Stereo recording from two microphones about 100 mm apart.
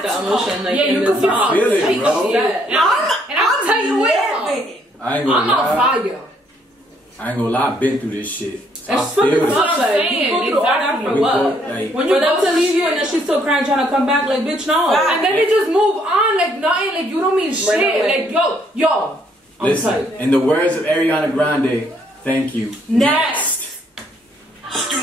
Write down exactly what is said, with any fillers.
the emotion, like, yeah, in you the song. Feel it, bro. Yeah. And I'm, and I'll tell you what, I ain't gonna I'm lie. on fire. I ain't gonna lie, I've been through this shit. So it's fucking what I'm saying. Exactly. For what? Like, when you for them to leave you and then she's still crying, trying to come back, like, bitch, no. Right. And then they just move on, like, nothing, like, you don't mean shit. Right. Like, yo, yo. I'm Listen, tight. In the words of Ariana Grande, thank you. Next.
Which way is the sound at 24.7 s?
Centre (ahead or behind).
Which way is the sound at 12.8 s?
5° right (ahead or behind).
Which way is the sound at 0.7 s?
15° right (ahead or behind).